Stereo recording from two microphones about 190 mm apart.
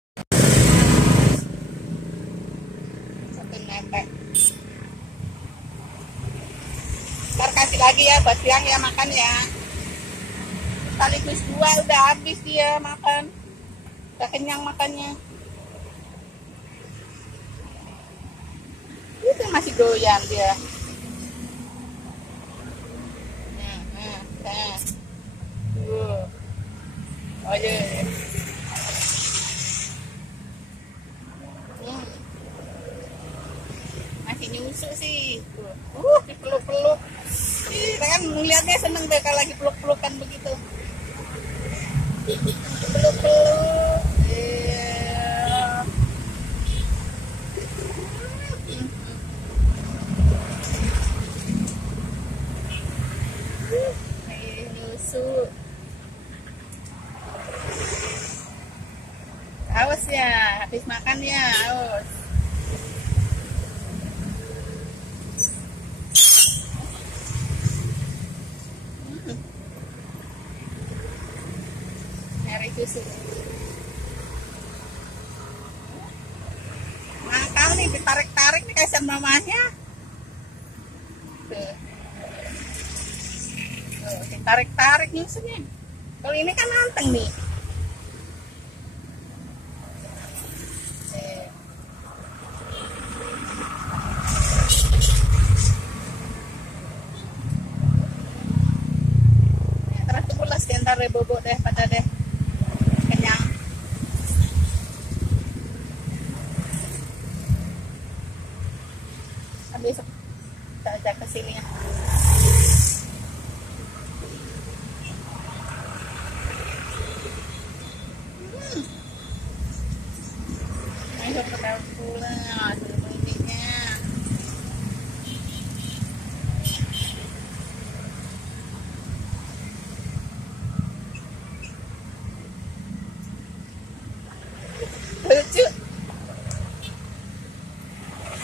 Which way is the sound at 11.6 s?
10° left (ahead or behind).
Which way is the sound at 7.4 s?
20° left (ahead or behind).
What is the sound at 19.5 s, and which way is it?
Speech, 15° left (ahead or behind).